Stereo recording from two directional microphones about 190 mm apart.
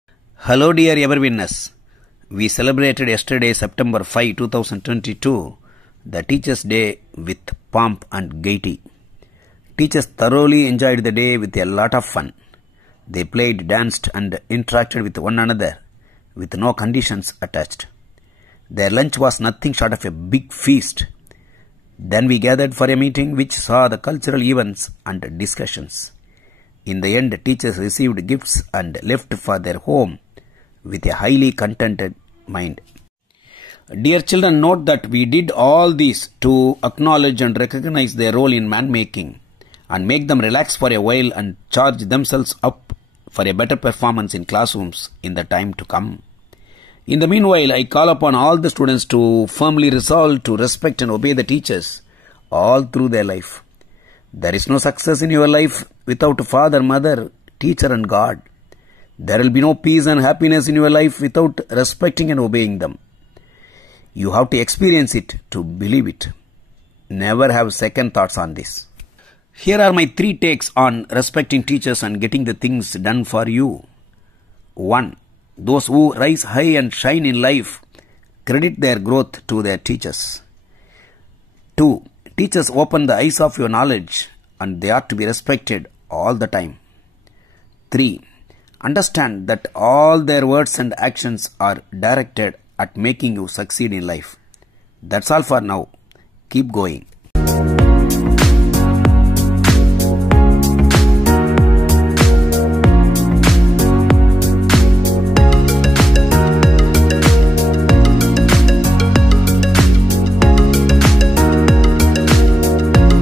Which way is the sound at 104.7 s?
Centre (ahead or behind).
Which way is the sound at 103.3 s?
Centre (ahead or behind).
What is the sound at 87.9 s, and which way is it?
Speech, 20° left (ahead or behind).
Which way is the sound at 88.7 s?
20° left (ahead or behind).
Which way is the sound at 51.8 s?
10° left (ahead or behind).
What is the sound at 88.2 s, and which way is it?
Whispering, 5° left (ahead or behind).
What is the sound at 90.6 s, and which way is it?
Speech, 15° left (ahead or behind).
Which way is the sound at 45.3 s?
25° left (ahead or behind).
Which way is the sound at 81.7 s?
15° left (ahead or behind).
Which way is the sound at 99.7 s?
Centre (ahead or behind).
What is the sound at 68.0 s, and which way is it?
Speech, 10° left (ahead or behind).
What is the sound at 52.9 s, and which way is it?
Speech, 15° left (ahead or behind).